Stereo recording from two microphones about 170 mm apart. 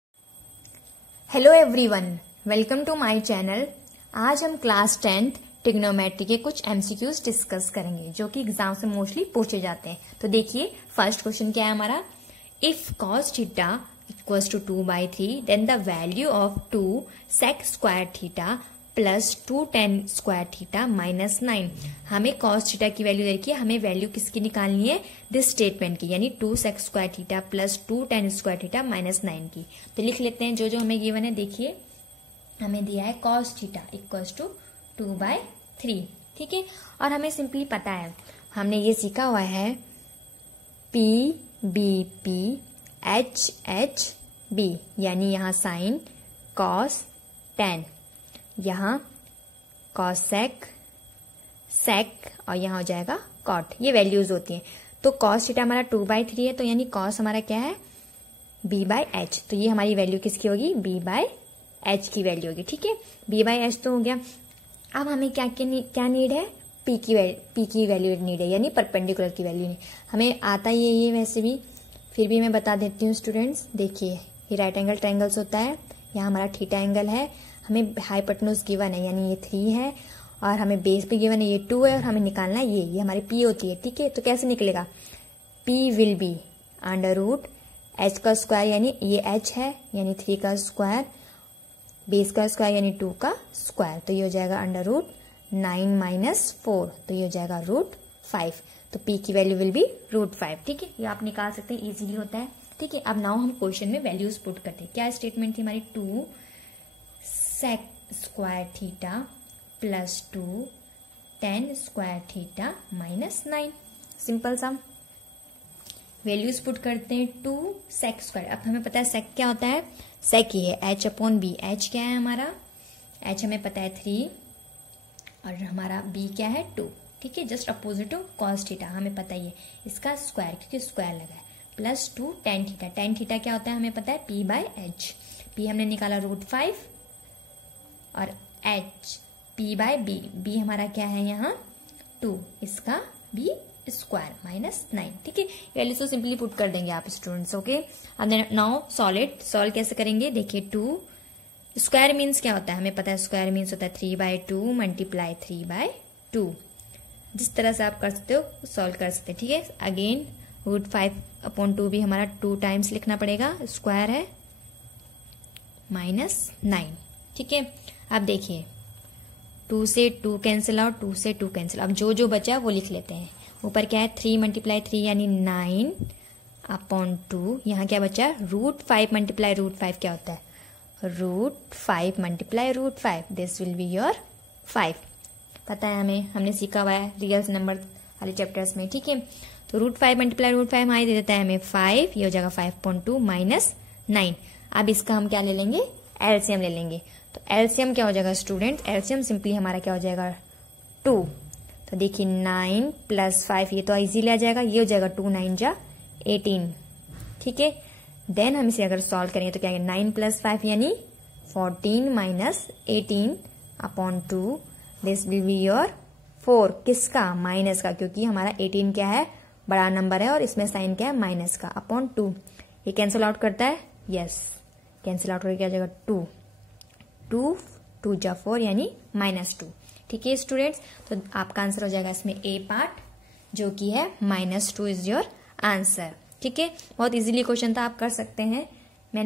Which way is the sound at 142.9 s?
75° left (ahead or behind).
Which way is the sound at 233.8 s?
25° left (ahead or behind).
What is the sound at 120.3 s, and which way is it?
A woman's voice, 30° left (ahead or behind).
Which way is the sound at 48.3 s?
10° left (ahead or behind).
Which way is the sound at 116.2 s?
55° left (ahead or behind).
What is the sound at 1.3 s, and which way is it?
A woman's voice, 15° left (ahead or behind).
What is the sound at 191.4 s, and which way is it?
A woman's voice, 45° left (ahead or behind).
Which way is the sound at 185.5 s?
20° left (ahead or behind).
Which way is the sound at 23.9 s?
50° left (ahead or behind).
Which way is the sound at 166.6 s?
50° left (ahead or behind).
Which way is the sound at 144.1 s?
75° left (ahead or behind).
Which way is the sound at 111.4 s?
75° left (ahead or behind).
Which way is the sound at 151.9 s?
45° left (ahead or behind).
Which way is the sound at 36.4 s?
30° left (ahead or behind).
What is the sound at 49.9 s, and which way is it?
A woman's voice, 10° left (ahead or behind).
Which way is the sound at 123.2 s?
65° left (ahead or behind).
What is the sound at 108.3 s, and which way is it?
A woman's voice, 75° left (ahead or behind).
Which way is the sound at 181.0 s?
Centre (ahead or behind).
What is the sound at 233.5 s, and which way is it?
A woman's voice, 45° left (ahead or behind).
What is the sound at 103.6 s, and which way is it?
A woman's voice, 60° left (ahead or behind).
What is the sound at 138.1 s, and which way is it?
A woman's voice, 75° left (ahead or behind).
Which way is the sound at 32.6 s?
80° left.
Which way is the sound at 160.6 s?
45° left (ahead or behind).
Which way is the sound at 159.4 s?
45° left (ahead or behind).